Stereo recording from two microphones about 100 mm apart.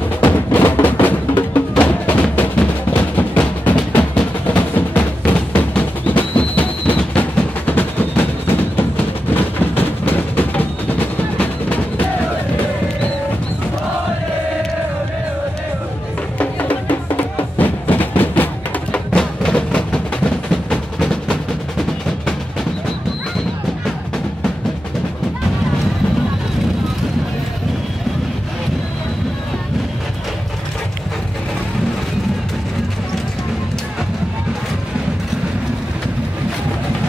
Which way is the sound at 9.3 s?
20° left (ahead or behind).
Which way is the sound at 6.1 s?
15° left (ahead or behind).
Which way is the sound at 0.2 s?
15° left (ahead or behind).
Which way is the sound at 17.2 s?
15° left (ahead or behind).